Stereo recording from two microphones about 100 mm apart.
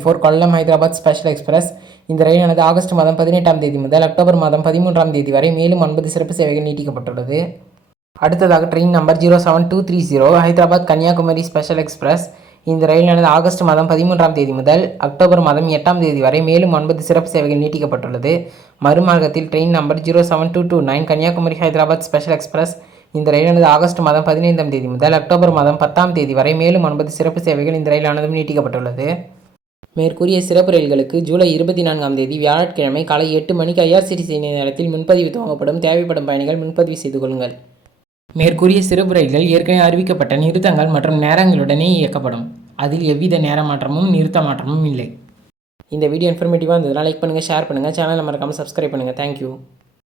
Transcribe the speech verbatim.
Four Kollam Hyderabad special express. இந்த ரயிலானது August மாதம் பதினெட்டாம் தேதி முதல் அக்டோபர் மாதம் பதிமூன்றாம் தேதி வரை மேலும் ஒன்பது சிறப்பு சேவைகள் நீட்டிக்கப்பட்டுள்ளது. அடுத்ததாக train number zero seven two three zero Hyderabad Kanyakumari special express. இந்த ரயிலானது ஆகஸ்ட் மாதம் பதிமூன்றாம் தேதி முதல் அக்டோபர் மாதம் எட்டாம் தேதி வரை மேலும் ஒன்பது சிறப்பு சேவைகள் நீட்டிக்கப்பட்டுள்ளது. மறுமார்க்கத்தில் train number zero seven two two nine Kanyakumari Hyderabad special express. இந்த ரயிலானது ஆகஸ்ட் மாதம் பதினைந்தாம் தேதி முதல் அக்டோபர் மாதம் பத்தாம் தேதி வரை மேலும் ஒன்பது சிறப்பு சேவைகள் இந்த ரயிலானதும் நீட்டிக்கப்பட்டுள்ளது. மேற்கூறிய சிறப்பு ரயில்களுக்கு ஜூலை இருபத்தி நான்காம் தேதி வியாழக்கிழமை காலை எட்டு மணிக்கு ஐஆர்சிடிசி நிலையத்தில் முன்பதிவு துவங்கப்படும். தேவைப்படும் பயணிகள் முன்பதிவு செய்து கொள்ளுங்கள். மேற்கூறிய சிறப்பு ரயில்கள் ஏற்கனவே அறிவிக்கப்பட்ட நிறுத்தங்கள் மற்றும் நேரங்களுடனே இயக்கப்படும். அதில் எவ்வித நேர மாற்றமும் நிறுத்த மாற்றமும் இல்லை. இந்த வீடியோ இன்ஃபர்மேட்டிவாக இருந்ததுனால் லைக் பண்ணுங்கள், ஷேர் பண்ணுங்கள், சேனலை மறக்காமல் சப்ஸ்கிரைப் பண்ணுங்கள். தேங்க்யூ.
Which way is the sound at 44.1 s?
80° right.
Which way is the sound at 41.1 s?
75° right (ahead or behind).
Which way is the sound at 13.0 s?
15° right (ahead or behind).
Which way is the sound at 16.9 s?
35° right (ahead or behind).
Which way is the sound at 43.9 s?
50° right (ahead or behind).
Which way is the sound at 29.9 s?
55° right (ahead or behind).